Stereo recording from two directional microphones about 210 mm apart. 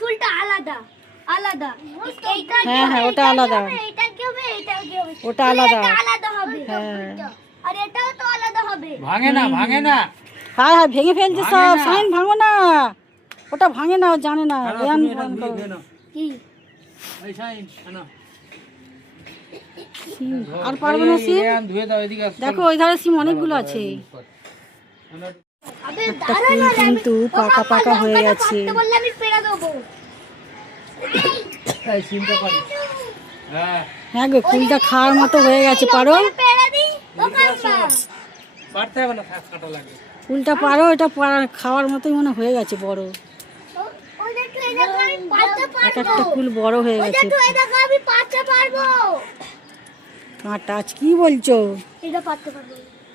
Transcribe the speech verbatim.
চুলটা আলাদা আলাদা এইটা হ্যাঁ হ্যাঁ ওটা আলাদা এইটা কি হবে এইটা কি হবে ওটা আলাদা এটা আলাদা হবে হ্যাঁ আর এটাও তো আলাদা হবে ভাঙে না ভাঙে না হ্যাঁ হ্যাঁ ভেঙে ফেলছে সব সাইন ভাঙো না ওটা ভাঙে না ও জানে না জ্ঞান কি এই সাইন না আর পারবে না সিম ধুয়ে দাও এদিকে দেখো ওই ধারে সিম অনেকগুলো আছে কিন্তু পাকা পাকা হয়ে গেছে বললে আমি পেড়া দেব এই সিমটা পারি হ্যাঁ হ্যাঁ গো কুলটা খাওয়ার মতো হয়ে গেছে পারো পেড়া দি ও কাকা পারতে হবে না কাটা লাগে কুলটা পারো এটা খাওয়ার মতোই মনে হয়ে গেছে বড় ওই দেখো এই দেখো আমি পারতে পারবো একটা কুল বড় হয়ে গেছে ওই দেখো এই দেখো আমি পারতে পারবো কাটা কি বলছো এটা পারতে পারবো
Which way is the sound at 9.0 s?
25° left (ahead or behind).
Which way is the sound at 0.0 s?
Centre (ahead or behind).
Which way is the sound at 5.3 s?
5° left (ahead or behind).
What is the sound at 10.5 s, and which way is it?
A woman's voice, 5° left (ahead or behind).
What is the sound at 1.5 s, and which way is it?
A woman's voice, centre (ahead or behind).